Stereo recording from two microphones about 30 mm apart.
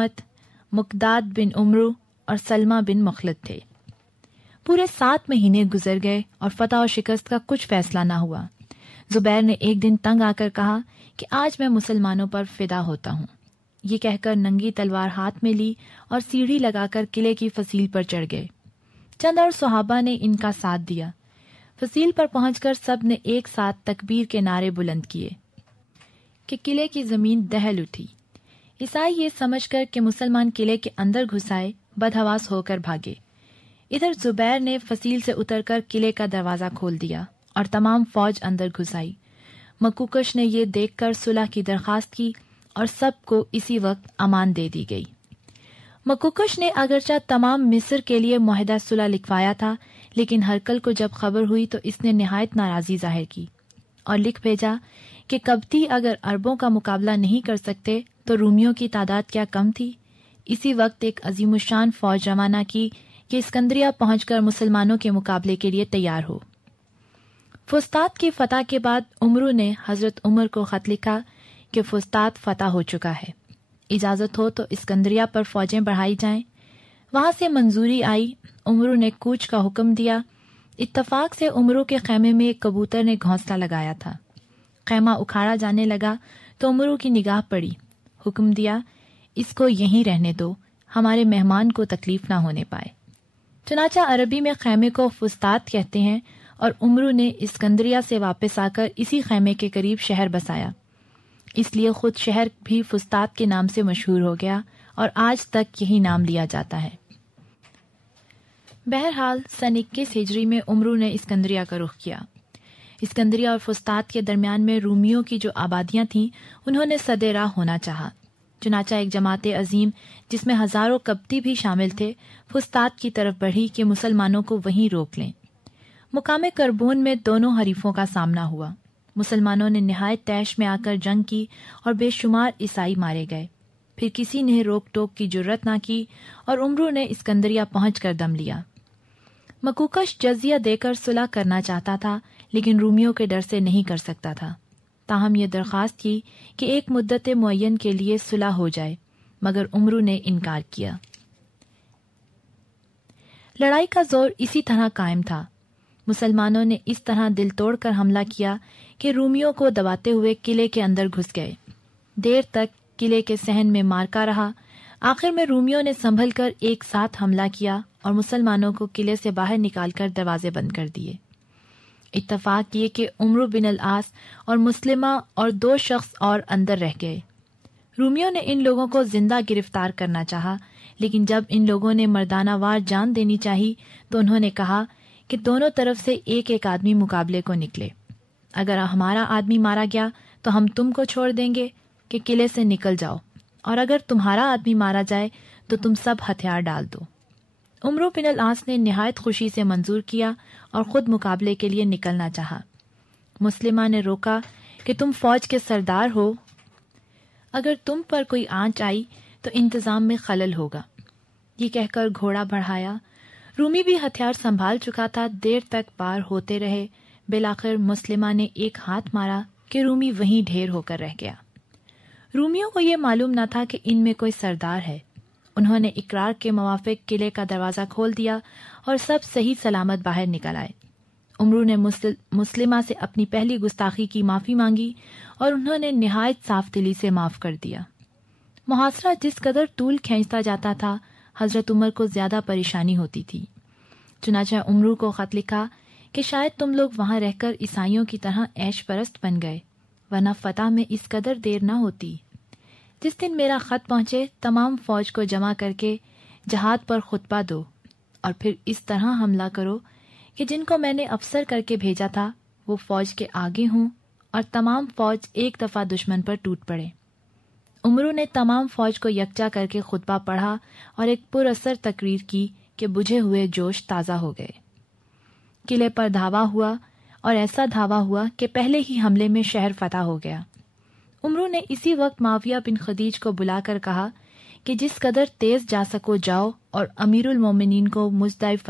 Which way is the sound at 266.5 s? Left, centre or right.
Left.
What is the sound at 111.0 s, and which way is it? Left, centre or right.
A woman's voice, left.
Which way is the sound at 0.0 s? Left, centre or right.
Left.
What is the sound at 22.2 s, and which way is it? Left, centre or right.
Speech, left.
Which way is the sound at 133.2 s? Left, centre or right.
Left.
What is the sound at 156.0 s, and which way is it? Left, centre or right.
A woman's voice, left.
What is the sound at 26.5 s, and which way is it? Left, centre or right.
Speech, left.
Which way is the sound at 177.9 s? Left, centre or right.
Left.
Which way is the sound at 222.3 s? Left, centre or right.
Left.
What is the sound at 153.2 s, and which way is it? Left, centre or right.
Speech, left.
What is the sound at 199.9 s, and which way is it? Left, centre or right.
Speech, left.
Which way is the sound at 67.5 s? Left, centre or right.
Left.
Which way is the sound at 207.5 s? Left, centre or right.
Left.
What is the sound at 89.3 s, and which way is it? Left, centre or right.
A woman's voice, left.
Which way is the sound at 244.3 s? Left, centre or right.
Left.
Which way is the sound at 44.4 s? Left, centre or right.
Left.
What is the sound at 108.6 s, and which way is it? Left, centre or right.
A woman's voice, left.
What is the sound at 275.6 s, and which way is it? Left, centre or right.
A woman's voice, left.